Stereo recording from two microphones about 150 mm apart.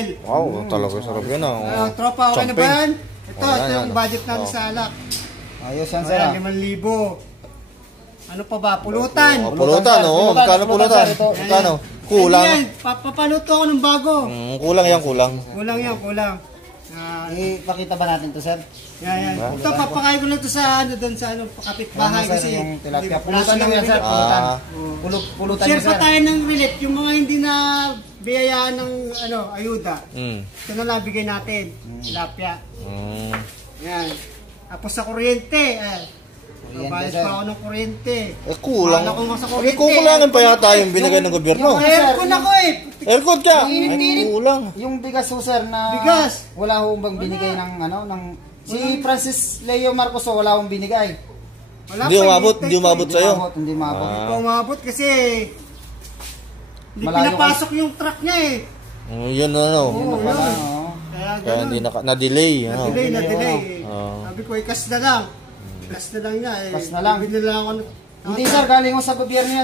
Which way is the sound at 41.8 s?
30° left (ahead or behind).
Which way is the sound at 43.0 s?
50° left (ahead or behind).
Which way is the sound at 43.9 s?
30° left (ahead or behind).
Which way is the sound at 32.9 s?
35° left (ahead or behind).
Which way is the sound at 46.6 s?
40° left (ahead or behind).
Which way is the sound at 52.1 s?
45° left (ahead or behind).